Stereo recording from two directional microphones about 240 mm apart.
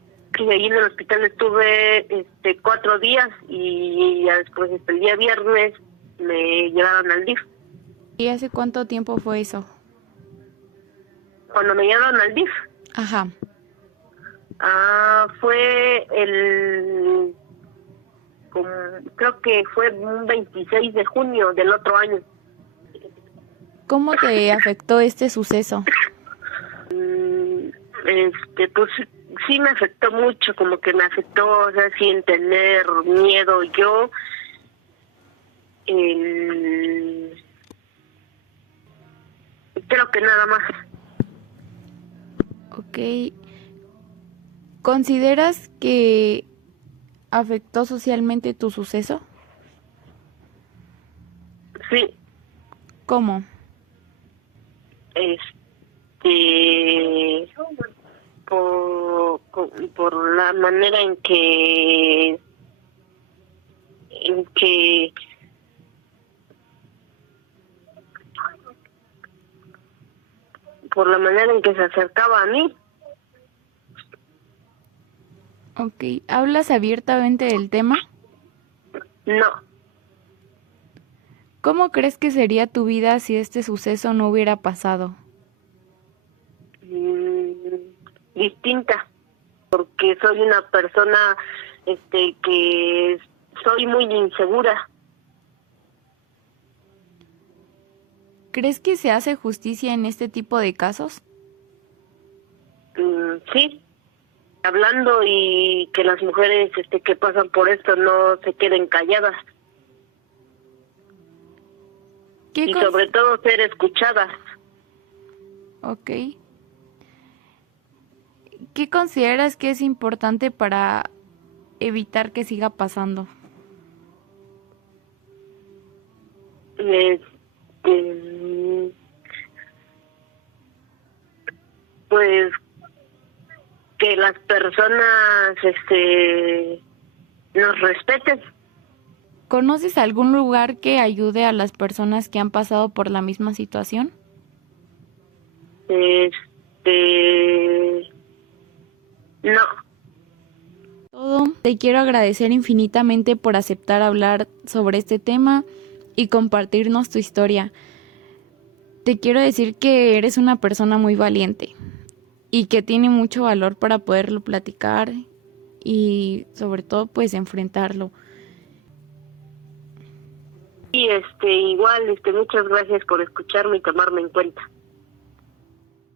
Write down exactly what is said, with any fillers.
Y ahí en el hospital estuve este, cuatro días y ya después este, el día viernes me llevaron al D I F. ¿Y hace cuánto tiempo fue eso? Cuando me llevaron al D I F. Ajá. Ah, fue el... Como, creo que fue un veintiséis de junio del otro año. ¿Cómo te afectó este suceso? Este, pues sí me afectó mucho, como que me afectó, o sea, sin tener miedo yo. El... Creo que nada más. Ok. ¿Consideras que afectó socialmente tu suceso? Sí. ¿Cómo? Este... Por, por la manera en que... En que... Por la manera en que se acercaba a mí. Ok. ¿Hablas abiertamente del tema? No. ¿Cómo crees que sería tu vida si este suceso no hubiera pasado? Mm, distinta, porque soy una persona este, que soy muy insegura. ¿Crees que se hace justicia en este tipo de casos? Mm, sí. Hablando y que las mujeres este, que pasan por esto no se queden calladas. Y sobre todo ser escuchadas. Ok. ¿Qué consideras que es importante para evitar que siga pasando? Este, pues que las personas este, nos respeten. ¿Conoces algún lugar que ayude a las personas que han pasado por la misma situación? Este... No. Todo. Te quiero agradecer infinitamente por aceptar hablar sobre este tema y compartirnos tu historia. Te quiero decir que eres una persona muy valiente y que tiene mucho valor para poderlo platicar y sobre todo pues enfrentarlo. Y este igual este muchas gracias por escucharme y tomarme en cuenta.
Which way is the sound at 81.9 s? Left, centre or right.
Right.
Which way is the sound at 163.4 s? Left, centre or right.
Right.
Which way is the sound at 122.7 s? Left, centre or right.
Right.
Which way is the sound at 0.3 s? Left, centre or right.
Right.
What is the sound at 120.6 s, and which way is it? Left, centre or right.
Speech, right.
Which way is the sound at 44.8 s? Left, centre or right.
Centre.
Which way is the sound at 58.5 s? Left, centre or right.
Right.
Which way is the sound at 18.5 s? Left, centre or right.
Right.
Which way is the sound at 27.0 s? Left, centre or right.
Right.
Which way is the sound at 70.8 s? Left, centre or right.
Right.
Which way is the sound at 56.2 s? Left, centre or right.
Right.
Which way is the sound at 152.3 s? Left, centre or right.
Right.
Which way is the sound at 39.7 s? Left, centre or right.
Right.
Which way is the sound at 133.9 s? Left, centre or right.
Right.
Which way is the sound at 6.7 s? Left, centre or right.
Right.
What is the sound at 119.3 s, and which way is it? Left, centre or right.
Speech, right.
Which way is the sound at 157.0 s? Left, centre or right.
Right.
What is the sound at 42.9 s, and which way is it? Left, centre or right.
Speech, centre.